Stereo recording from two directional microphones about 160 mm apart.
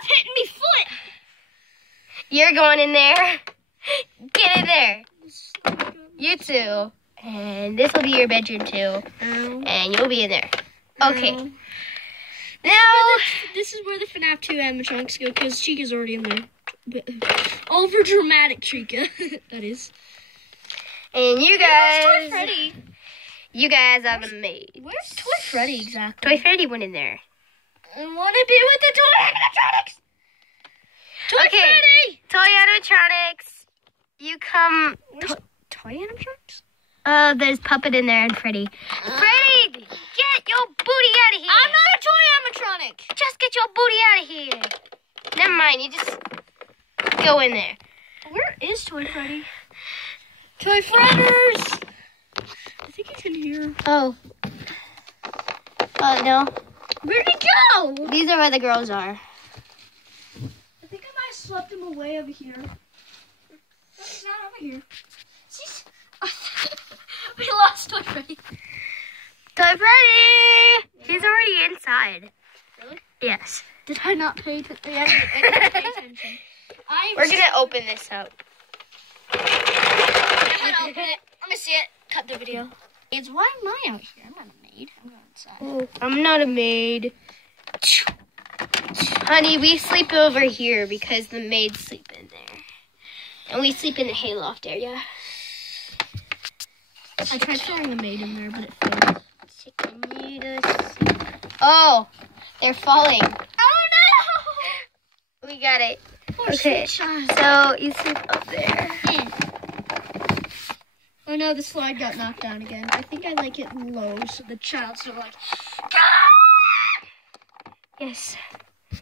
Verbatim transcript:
hitting me foot. You're going in there. Get in there. You too. And this will be your bedroom too. Um, and you'll be in there. Okay. Um, now, this is where the FNAF two animatronics go because Chica's already in there. Over dramatic Chica, that is. And you guys. Where's Toy Freddy? You guys are the maid. Where's Toy Freddy exactly? Toy Freddy went in there. I want to be with the toy animatronics. Toy okay. Freddy. Toy animatronics. You come. Where's to toy animatronics? Uh, there's Puppet in there and Freddy. Uh, Freddy, get your booty out of here. I'm not a toy animatronic. Just get your booty out of here. Never mind. You just go in there. Where is Toy Freddy? Toy Fredders. I think he's in here. Oh. Uh, no. Where'd he go? These are where the girls are. I think I might have swept him away over here. No, he's not over here. He's... We lost Toy Freddy. Toy Freddy! He's already inside. Really? Yes. Did I not pay, I didn't pay attention? I'm We're gonna open this up. I'm gonna open it. I'm gonna see it. Cut the video. It's why am I out here? I'm not a maid. I'm going inside. Oh, I'm not a maid. Honey, we sleep over here because the maids sleep in there. And we sleep in the hayloft area. I tried throwing the maid in there, but it failed. Oh, they're falling. Oh no! We got it. Poor okay, so you sleep up there. Yeah. Oh no, the slide got knocked down again. I think I like it low so the child's sort of like, yes.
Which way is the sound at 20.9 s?
10° right (ahead or behind).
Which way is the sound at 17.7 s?
75° right (ahead or behind).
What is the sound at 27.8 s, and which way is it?
Speech, 55° right (ahead or behind).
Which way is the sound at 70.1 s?
40° right (ahead or behind).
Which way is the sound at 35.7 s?
50° right (ahead or behind).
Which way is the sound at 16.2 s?
5° right (ahead or behind).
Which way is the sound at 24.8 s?
55° right (ahead or behind).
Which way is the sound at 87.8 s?
85° right.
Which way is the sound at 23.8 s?
5° right (ahead or behind).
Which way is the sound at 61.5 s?
55° right (ahead or behind).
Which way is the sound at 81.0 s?
60° right (ahead or behind).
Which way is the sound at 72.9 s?
15° right (ahead or behind).